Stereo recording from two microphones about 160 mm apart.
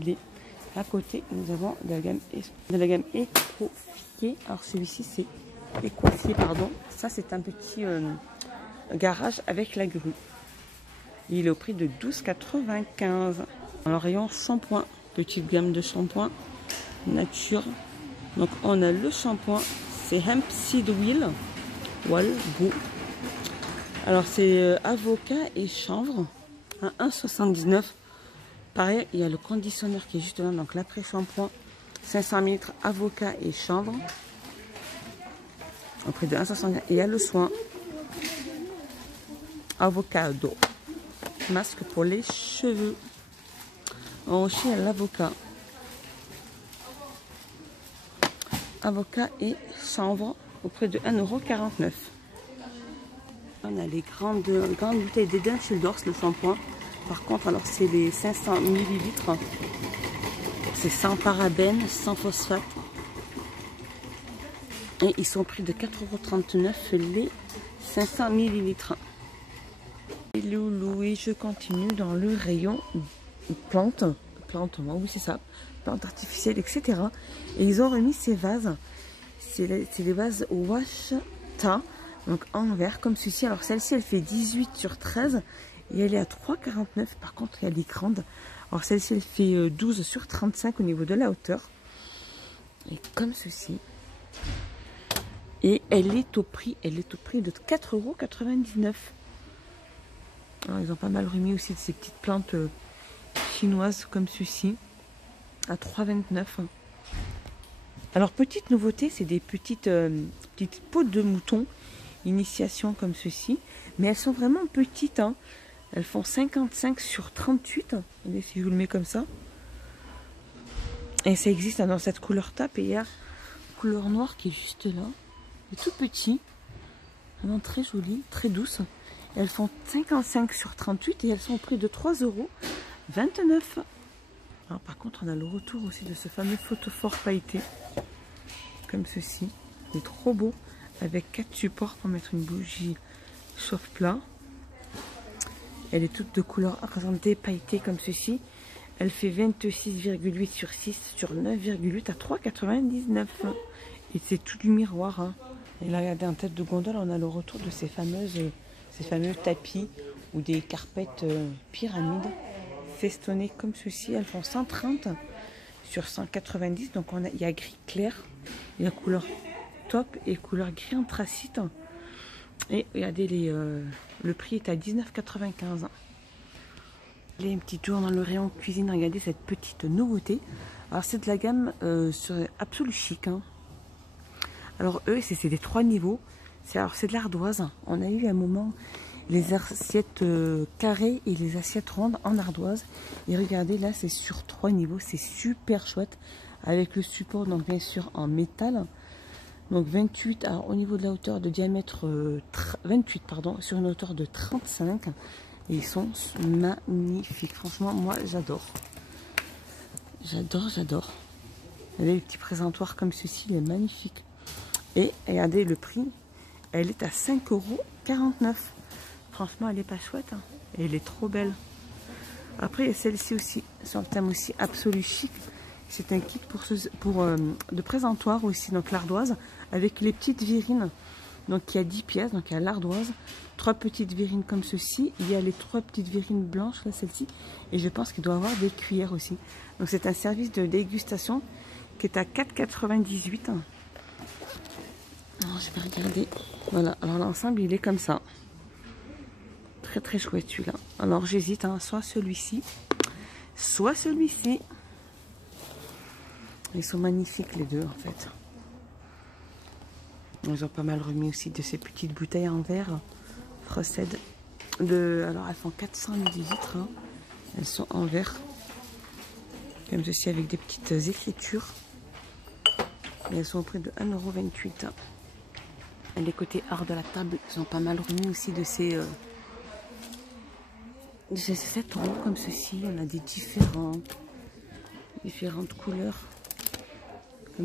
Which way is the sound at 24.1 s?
30° left (ahead or behind).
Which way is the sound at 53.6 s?
Centre (ahead or behind).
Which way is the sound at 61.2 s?
25° left (ahead or behind).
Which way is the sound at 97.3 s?
20° left (ahead or behind).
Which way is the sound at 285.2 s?
10° left (ahead or behind).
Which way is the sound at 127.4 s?
20° left (ahead or behind).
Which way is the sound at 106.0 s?
5° left (ahead or behind).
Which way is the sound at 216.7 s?
10° left (ahead or behind).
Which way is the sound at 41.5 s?
25° left (ahead or behind).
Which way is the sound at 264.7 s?
15° left (ahead or behind).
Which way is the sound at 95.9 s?
Centre (ahead or behind).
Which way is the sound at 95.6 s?
10° left (ahead or behind).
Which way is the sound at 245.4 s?
25° left (ahead or behind).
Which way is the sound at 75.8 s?
20° left (ahead or behind).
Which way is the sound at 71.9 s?
Centre (ahead or behind).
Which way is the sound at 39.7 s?
20° left (ahead or behind).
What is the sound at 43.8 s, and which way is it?
Speech, 30° left (ahead or behind).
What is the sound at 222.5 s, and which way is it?
Speech, 10° left (ahead or behind).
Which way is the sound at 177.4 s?
Centre (ahead or behind).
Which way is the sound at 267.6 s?
25° left (ahead or behind).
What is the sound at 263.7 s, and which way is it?
Speech, 10° right (ahead or behind).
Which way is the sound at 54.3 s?
20° left (ahead or behind).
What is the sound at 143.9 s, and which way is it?
Speech, 5° left (ahead or behind).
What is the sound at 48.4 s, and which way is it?
Speech, 25° left (ahead or behind).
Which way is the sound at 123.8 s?
20° left (ahead or behind).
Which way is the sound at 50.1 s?
10° left (ahead or behind).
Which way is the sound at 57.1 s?
15° left (ahead or behind).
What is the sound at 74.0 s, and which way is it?
Speech, 25° left (ahead or behind).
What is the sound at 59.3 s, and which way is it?
Speech, centre (ahead or behind).